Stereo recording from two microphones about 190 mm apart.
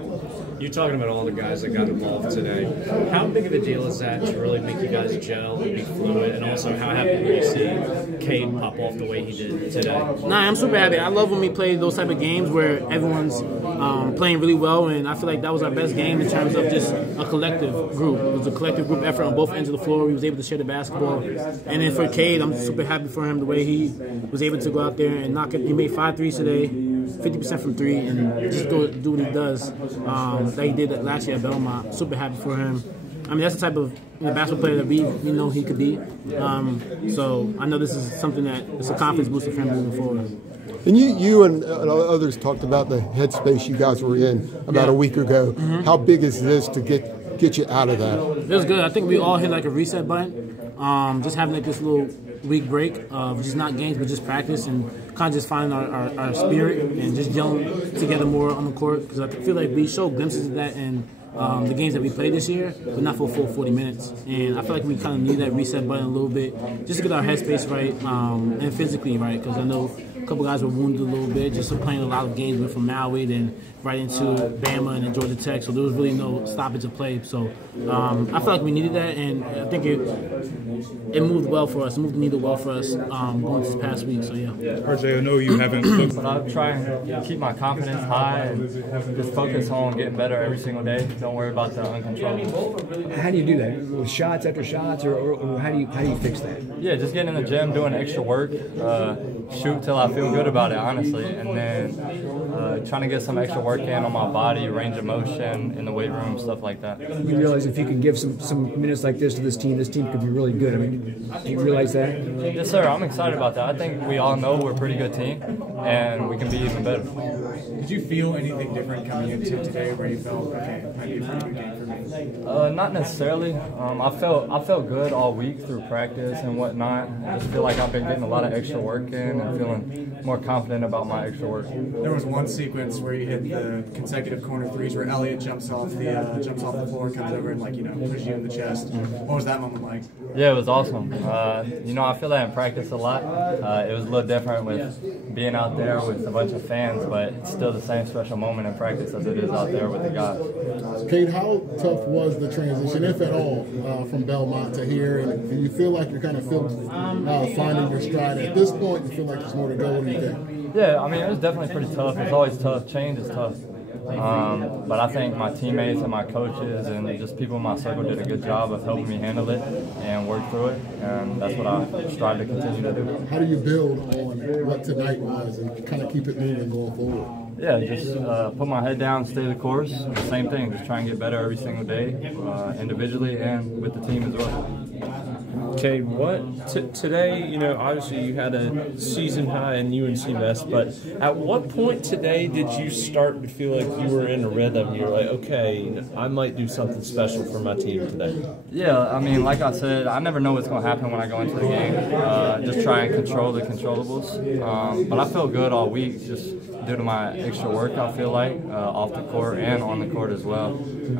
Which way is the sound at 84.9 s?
60° left (ahead or behind).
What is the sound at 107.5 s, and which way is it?
A man's voice, 65° right (ahead or behind).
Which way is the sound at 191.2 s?
30° right (ahead or behind).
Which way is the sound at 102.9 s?
10° right (ahead or behind).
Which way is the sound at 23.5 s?
10° right (ahead or behind).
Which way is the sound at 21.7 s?
10° right (ahead or behind).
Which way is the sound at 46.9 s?
30° right (ahead or behind).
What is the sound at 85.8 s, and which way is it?
Speech, 5° right (ahead or behind).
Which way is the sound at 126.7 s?
15° right (ahead or behind).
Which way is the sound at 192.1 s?
45° right (ahead or behind).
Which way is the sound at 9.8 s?
10° right (ahead or behind).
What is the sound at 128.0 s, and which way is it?
Speech, 10° right (ahead or behind).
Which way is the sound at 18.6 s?
10° right (ahead or behind).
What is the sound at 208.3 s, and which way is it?
A man's voice, 10° right (ahead or behind).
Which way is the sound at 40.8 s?
30° right (ahead or behind).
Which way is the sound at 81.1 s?
5° right (ahead or behind).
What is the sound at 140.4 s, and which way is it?
Speech, 5° right (ahead or behind).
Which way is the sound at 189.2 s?
35° right (ahead or behind).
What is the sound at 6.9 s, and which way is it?
Speech, 50° right (ahead or behind).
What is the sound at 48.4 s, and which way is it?
A man's voice, 10° right (ahead or behind).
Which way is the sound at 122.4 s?
10° right (ahead or behind).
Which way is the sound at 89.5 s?
10° right (ahead or behind).